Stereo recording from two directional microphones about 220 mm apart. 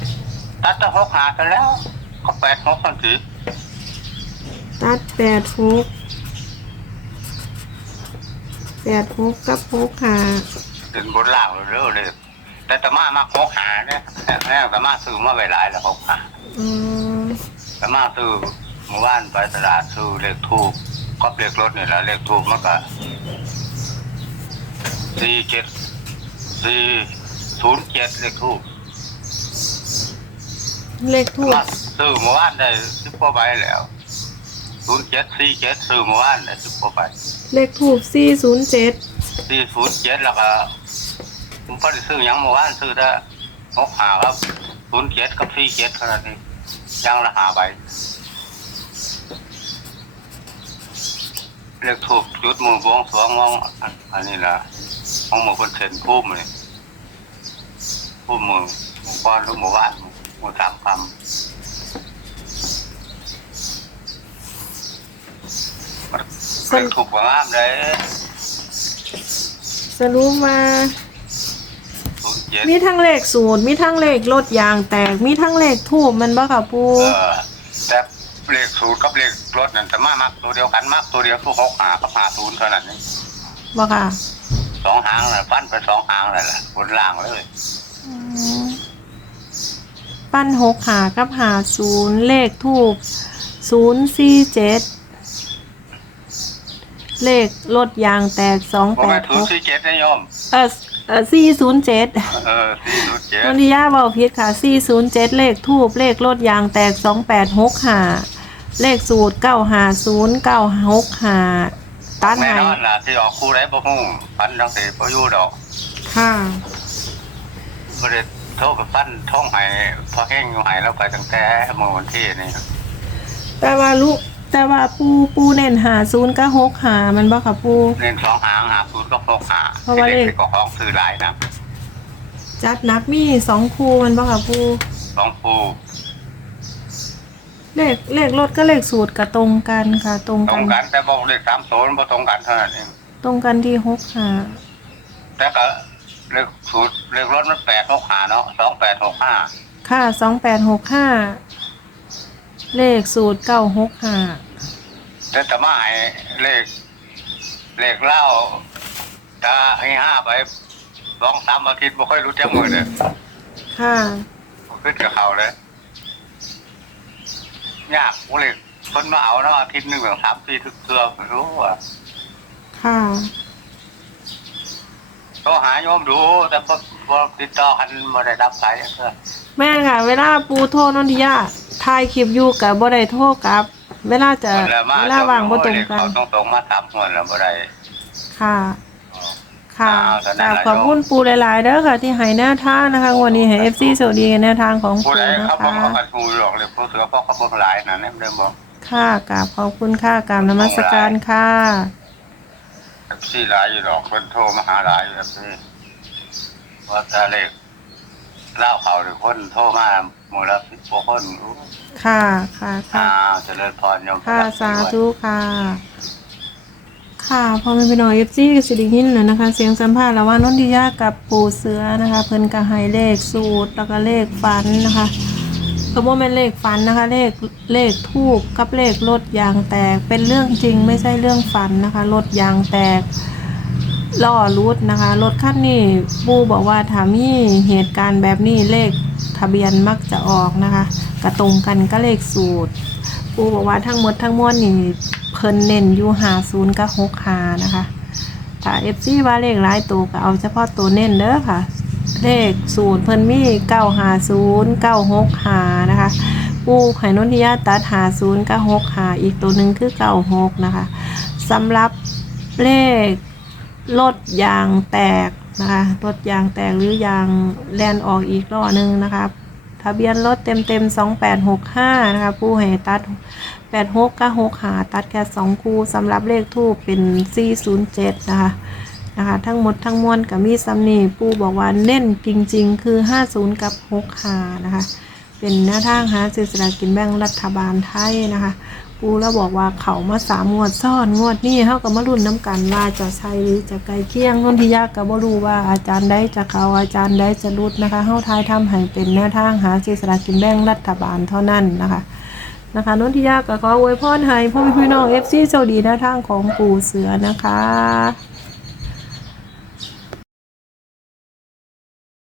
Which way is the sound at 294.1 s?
20° left (ahead or behind).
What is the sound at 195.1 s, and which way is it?
A man's voice, 45° right (ahead or behind).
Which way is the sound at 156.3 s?
45° right (ahead or behind).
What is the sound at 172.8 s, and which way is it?
Speech, 25° left (ahead or behind).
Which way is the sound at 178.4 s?
45° right (ahead or behind).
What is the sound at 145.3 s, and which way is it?
Speech, 45° right (ahead or behind).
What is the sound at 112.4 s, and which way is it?
A man's voice, 45° right (ahead or behind).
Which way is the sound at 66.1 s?
45° right (ahead or behind).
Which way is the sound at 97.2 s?
5° left (ahead or behind).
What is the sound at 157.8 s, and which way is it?
A man's voice, 45° right (ahead or behind).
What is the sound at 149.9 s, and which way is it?
A woman's voice, 5° left (ahead or behind).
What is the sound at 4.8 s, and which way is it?
Speech, 35° left (ahead or behind).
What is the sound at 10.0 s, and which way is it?
Speech, 35° left (ahead or behind).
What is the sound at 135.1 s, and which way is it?
Speech, 45° right (ahead or behind).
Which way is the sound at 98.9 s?
45° right (ahead or behind).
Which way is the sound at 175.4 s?
45° right (ahead or behind).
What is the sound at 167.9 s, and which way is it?
A man's voice, 45° right (ahead or behind).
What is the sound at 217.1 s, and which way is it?
A woman's voice, 15° left (ahead or behind).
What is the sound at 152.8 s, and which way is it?
Speech, 5° left (ahead or behind).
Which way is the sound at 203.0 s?
45° right (ahead or behind).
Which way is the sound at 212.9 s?
45° right (ahead or behind).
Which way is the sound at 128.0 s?
45° right (ahead or behind).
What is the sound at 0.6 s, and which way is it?
Speech, 45° right (ahead or behind).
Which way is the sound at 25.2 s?
45° right (ahead or behind).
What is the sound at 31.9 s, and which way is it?
Speech, 45° right (ahead or behind).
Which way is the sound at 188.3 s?
5° left (ahead or behind).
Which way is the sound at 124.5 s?
15° left (ahead or behind).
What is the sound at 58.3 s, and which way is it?
Speech, 45° right (ahead or behind).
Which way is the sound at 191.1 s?
5° left (ahead or behind).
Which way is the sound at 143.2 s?
5° left (ahead or behind).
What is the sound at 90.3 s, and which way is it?
Speech, 5° left (ahead or behind).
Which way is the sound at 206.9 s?
45° right (ahead or behind).